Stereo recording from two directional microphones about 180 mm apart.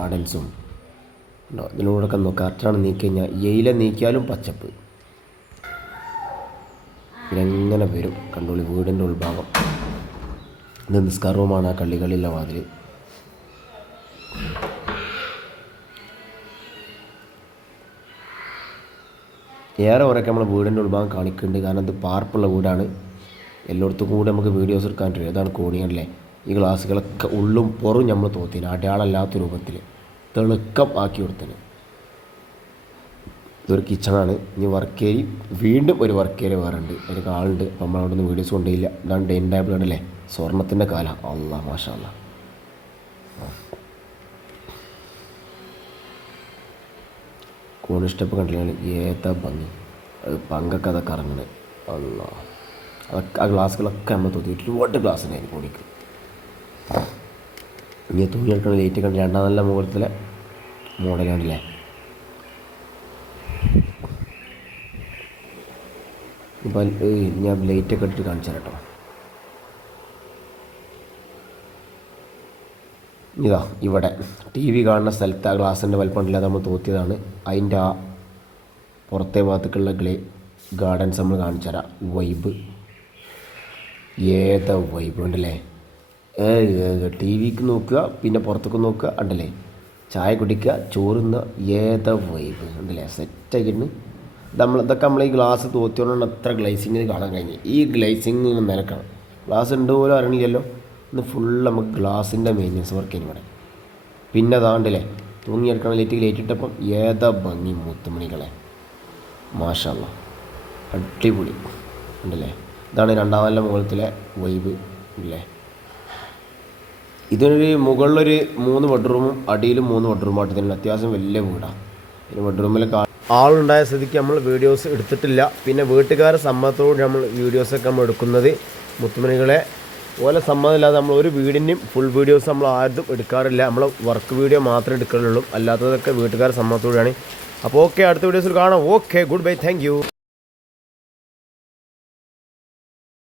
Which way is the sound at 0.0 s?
10° left (ahead or behind).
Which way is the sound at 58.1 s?
5° left (ahead or behind).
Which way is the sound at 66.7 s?
5° left (ahead or behind).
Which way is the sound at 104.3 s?
5° left (ahead or behind).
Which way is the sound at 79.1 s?
5° left (ahead or behind).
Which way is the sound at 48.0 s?
5° left (ahead or behind).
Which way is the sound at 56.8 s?
15° left (ahead or behind).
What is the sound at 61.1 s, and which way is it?
Speech, 10° left (ahead or behind).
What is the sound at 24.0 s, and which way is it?
A man's voice, 5° left (ahead or behind).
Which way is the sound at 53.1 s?
5° left (ahead or behind).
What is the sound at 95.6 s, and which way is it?
Speech, 5° left (ahead or behind).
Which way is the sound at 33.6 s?
Centre (ahead or behind).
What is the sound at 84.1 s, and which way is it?
Speech, 5° left (ahead or behind).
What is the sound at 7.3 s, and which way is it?
Speech, 5° left (ahead or behind).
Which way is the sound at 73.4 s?
5° left (ahead or behind).